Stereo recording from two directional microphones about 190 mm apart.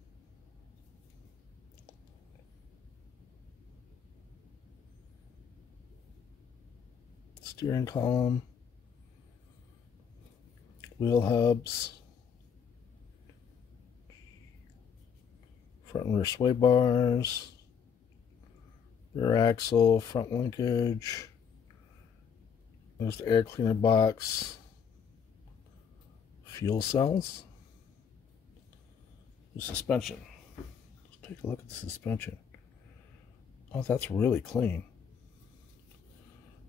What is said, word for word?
Steering column, wheel hubs, front and rear sway bars, rear axle, front linkage. There's the air cleaner box, fuel cells, the suspension. Let's take a look at the suspension. Oh, that's really clean.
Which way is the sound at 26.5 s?
15° left (ahead or behind).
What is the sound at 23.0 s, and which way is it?
Speech, 15° left (ahead or behind).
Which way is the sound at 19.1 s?
20° left (ahead or behind).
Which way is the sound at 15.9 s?
20° left (ahead or behind).